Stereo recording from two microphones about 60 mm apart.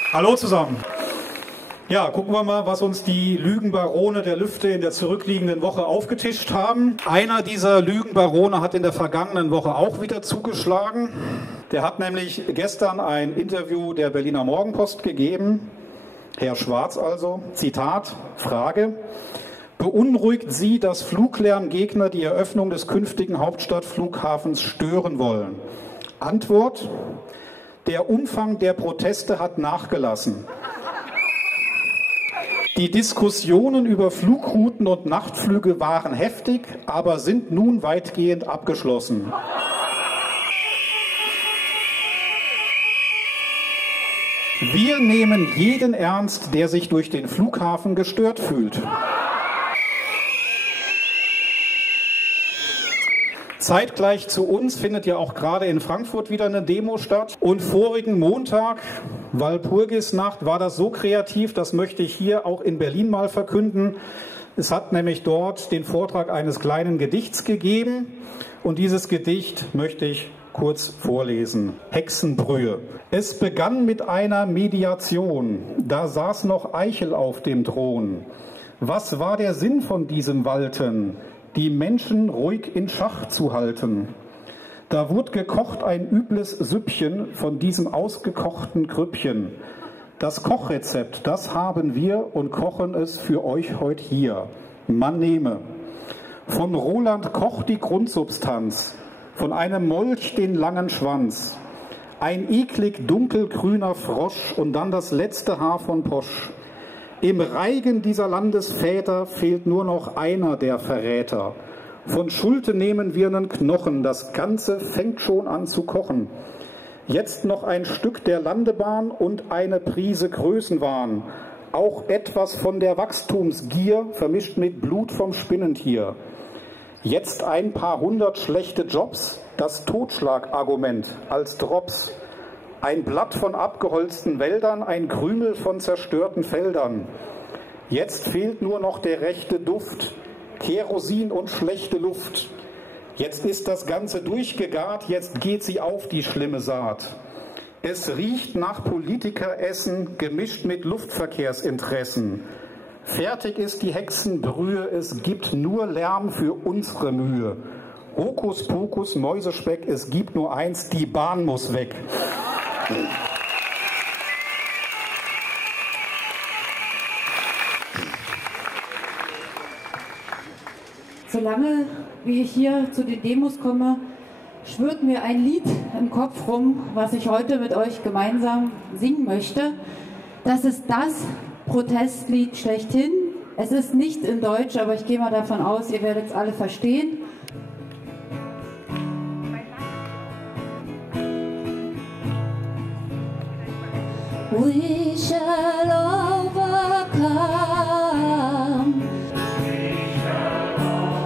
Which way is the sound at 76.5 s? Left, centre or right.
Left.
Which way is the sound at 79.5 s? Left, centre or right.
Left.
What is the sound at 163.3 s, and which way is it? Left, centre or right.
Applause, right.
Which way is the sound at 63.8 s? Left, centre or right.
Left.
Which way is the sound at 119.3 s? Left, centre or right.
Left.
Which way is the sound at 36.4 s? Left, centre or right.
Left.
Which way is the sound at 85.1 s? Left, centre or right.
Left.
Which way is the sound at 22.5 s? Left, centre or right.
Left.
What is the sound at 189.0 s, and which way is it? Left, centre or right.
Music, centre.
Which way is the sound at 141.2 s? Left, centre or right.
Left.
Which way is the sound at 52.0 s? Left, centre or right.
Right.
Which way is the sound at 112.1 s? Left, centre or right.
Left.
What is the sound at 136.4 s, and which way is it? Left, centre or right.
Speech, left.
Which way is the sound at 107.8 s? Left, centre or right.
Left.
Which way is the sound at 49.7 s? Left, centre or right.
Left.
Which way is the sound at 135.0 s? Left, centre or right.
Left.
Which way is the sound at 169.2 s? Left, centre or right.
Left.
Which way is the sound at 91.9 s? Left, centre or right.
Left.